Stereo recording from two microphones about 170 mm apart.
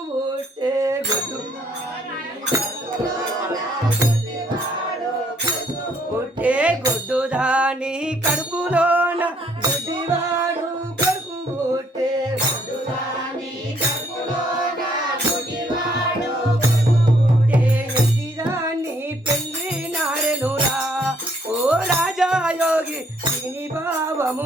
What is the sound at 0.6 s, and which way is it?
Music, 20° right (ahead or behind).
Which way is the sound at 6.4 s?
5° right (ahead or behind).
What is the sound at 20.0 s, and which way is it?
Jingle bell, 10° right (ahead or behind).